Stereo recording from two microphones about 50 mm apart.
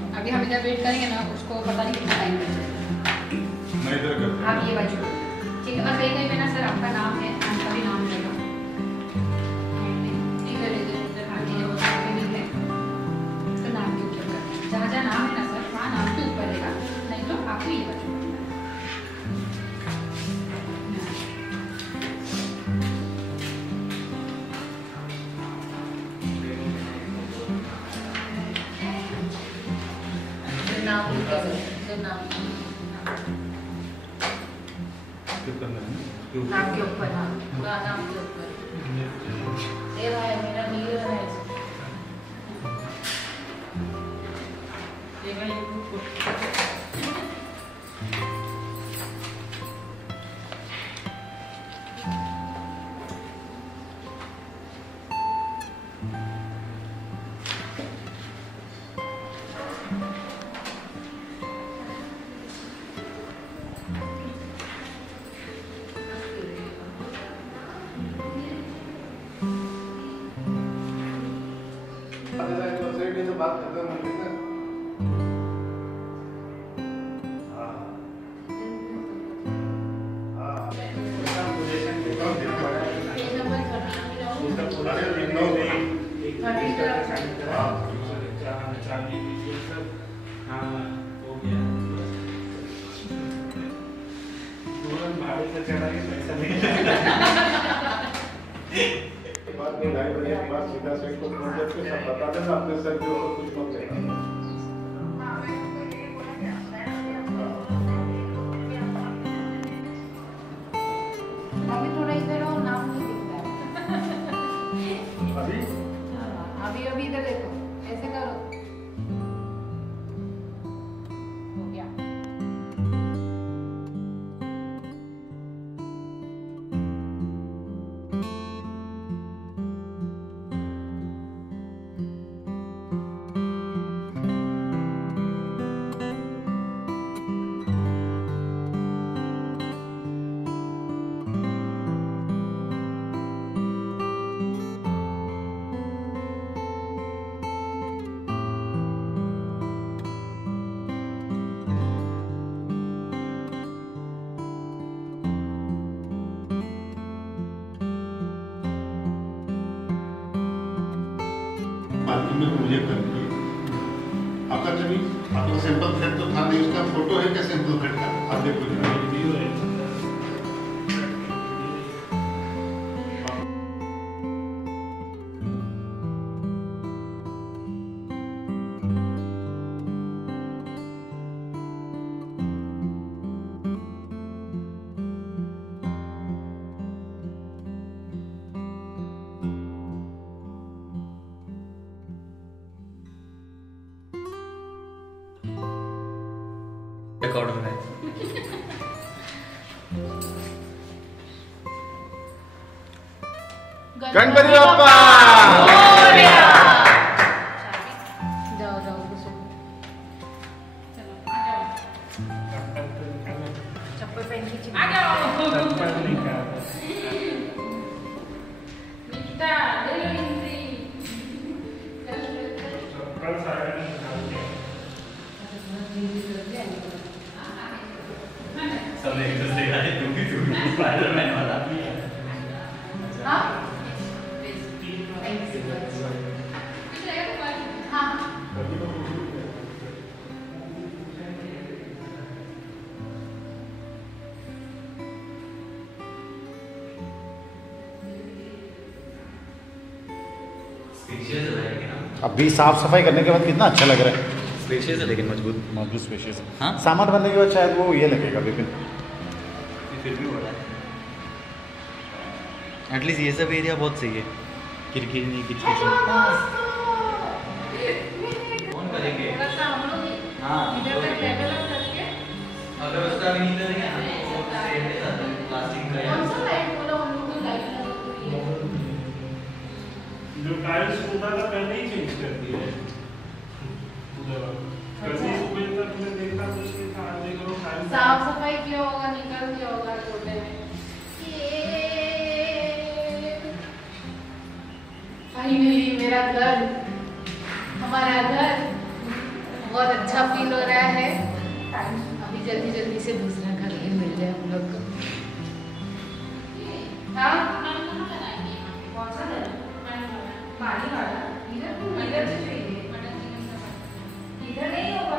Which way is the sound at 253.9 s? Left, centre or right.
Left.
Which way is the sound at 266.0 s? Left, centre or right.
Centre.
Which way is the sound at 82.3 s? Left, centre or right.
Centre.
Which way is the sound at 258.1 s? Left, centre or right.
Left.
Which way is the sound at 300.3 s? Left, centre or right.
Centre.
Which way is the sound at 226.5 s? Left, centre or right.
Centre.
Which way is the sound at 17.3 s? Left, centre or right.
Centre.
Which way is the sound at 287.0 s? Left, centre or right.
Centre.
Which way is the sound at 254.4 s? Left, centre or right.
Centre.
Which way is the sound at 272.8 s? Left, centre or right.
Centre.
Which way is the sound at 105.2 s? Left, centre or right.
Centre.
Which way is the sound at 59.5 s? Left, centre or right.
Centre.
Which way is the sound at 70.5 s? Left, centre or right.
Centre.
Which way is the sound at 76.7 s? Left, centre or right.
Centre.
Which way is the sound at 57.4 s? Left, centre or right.
Right.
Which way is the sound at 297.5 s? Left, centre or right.
Centre.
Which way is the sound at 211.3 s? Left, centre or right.
Centre.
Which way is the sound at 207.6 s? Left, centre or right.
Centre.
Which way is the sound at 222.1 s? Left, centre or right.
Centre.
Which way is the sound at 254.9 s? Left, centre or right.
Centre.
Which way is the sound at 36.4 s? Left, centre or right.
Centre.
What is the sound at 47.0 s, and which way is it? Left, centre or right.
Music, centre.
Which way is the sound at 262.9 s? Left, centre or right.
Centre.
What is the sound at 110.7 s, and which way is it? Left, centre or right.
Music, centre.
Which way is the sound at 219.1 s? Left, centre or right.
Centre.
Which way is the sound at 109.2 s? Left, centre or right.
Centre.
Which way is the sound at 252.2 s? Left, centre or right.
Left.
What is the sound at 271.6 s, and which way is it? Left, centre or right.
Music, centre.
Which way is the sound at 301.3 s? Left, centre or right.
Centre.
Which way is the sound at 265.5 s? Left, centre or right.
Left.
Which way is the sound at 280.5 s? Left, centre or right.
Centre.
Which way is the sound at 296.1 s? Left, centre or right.
Centre.